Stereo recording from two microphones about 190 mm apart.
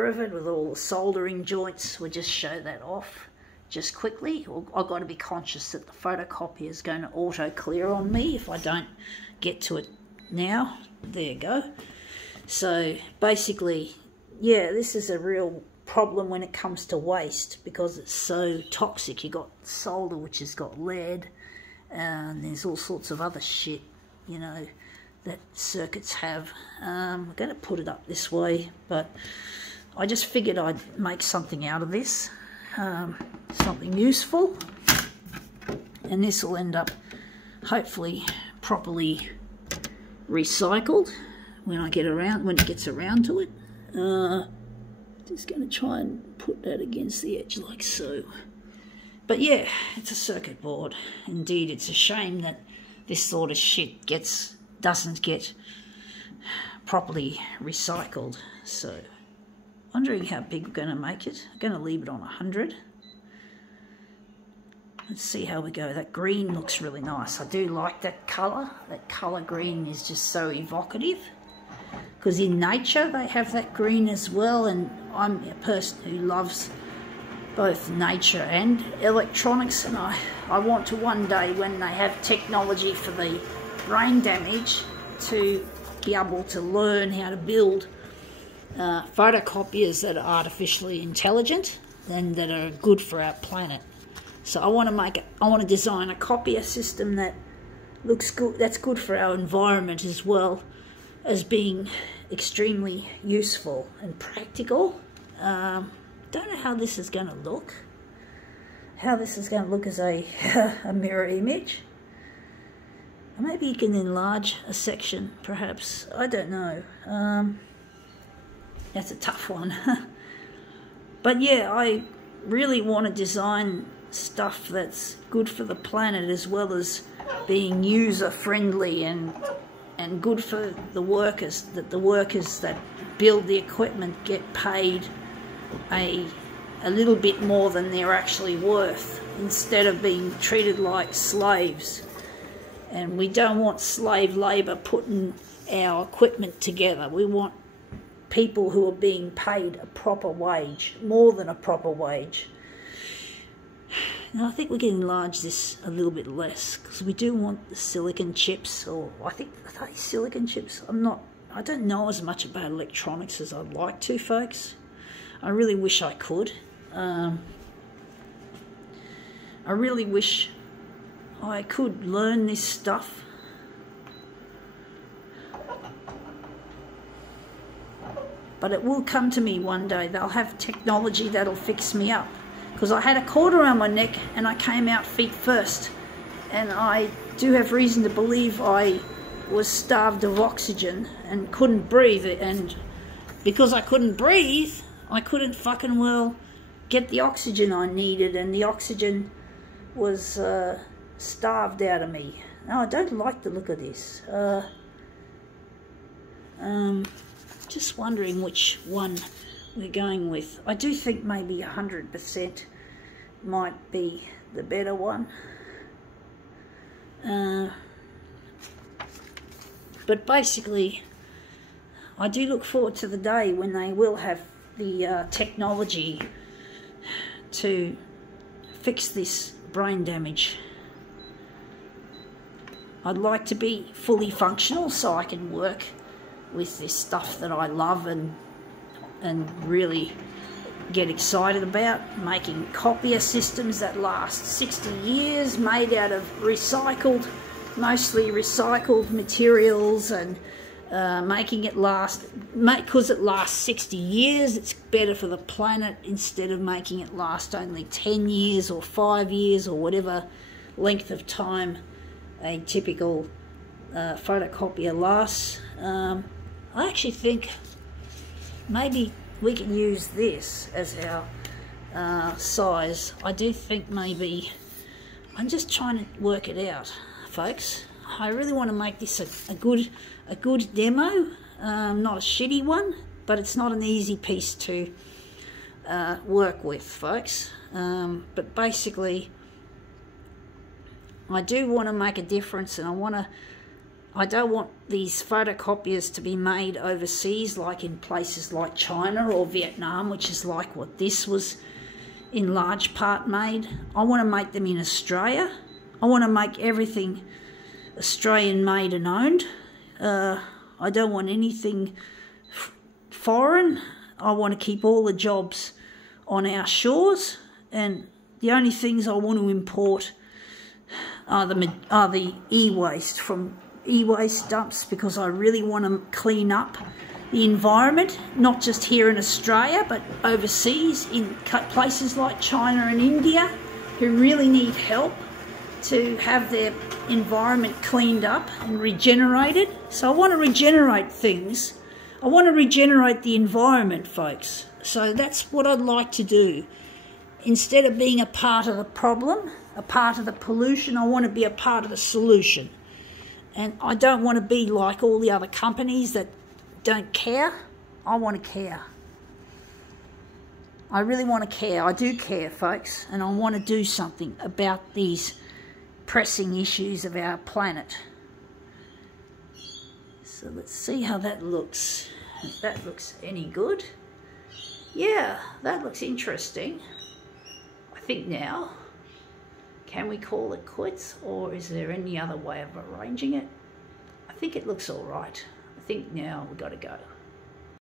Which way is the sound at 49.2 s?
30° left (ahead or behind).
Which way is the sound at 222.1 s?
30° left (ahead or behind).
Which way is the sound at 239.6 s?
25° left (ahead or behind).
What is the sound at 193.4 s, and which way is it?
A woman's voice, 40° left (ahead or behind).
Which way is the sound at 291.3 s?
25° left (ahead or behind).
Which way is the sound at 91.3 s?
45° left (ahead or behind).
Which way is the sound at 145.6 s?
40° left (ahead or behind).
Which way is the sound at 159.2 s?
5° left (ahead or behind).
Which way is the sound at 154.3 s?
35° left (ahead or behind).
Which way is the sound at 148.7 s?
25° left (ahead or behind).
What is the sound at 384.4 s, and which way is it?
Speech, centre (ahead or behind).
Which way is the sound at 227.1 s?
25° left (ahead or behind).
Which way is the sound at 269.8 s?
15° left (ahead or behind).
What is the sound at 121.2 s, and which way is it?
A woman's voice, 25° left (ahead or behind).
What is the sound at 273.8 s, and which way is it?
A woman's voice, 30° left (ahead or behind).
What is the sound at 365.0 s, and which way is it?
Speech, 25° left (ahead or behind).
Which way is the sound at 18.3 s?
35° left (ahead or behind).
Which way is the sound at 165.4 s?
25° left (ahead or behind).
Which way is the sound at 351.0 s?
25° left (ahead or behind).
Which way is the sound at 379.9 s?
Centre (ahead or behind).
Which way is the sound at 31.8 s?
5° left (ahead or behind).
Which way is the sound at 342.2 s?
35° left (ahead or behind).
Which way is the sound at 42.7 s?
90° left.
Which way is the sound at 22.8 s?
15° left (ahead or behind).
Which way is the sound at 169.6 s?
20° left (ahead or behind).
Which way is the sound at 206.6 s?
20° left (ahead or behind).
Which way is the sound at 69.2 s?
15° left (ahead or behind).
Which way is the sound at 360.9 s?
20° left (ahead or behind).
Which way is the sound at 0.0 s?
15° left (ahead or behind).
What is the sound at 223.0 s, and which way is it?
Speech, 15° left (ahead or behind).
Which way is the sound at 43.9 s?
5° right (ahead or behind).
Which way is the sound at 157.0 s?
30° left (ahead or behind).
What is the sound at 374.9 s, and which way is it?
Speech, centre (ahead or behind).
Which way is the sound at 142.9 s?
25° left (ahead or behind).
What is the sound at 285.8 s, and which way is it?
A woman's voice, 30° left (ahead or behind).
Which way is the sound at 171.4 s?
25° left (ahead or behind).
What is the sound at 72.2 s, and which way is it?
A man's voice, 25° left (ahead or behind).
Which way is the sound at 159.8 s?
10° left (ahead or behind).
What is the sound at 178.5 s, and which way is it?
A woman's voice, 15° left (ahead or behind).